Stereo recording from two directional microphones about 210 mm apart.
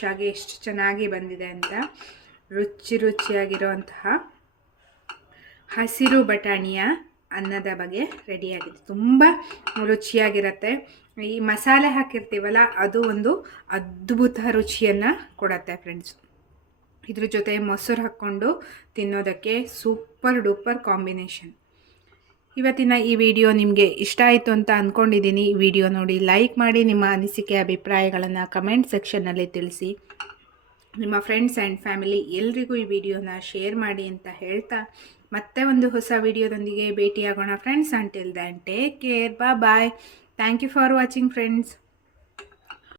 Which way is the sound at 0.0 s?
50° right (ahead or behind).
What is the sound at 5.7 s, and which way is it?
Speech, 50° right (ahead or behind).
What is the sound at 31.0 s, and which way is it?
A woman's voice, 55° right (ahead or behind).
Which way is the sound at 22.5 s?
55° right (ahead or behind).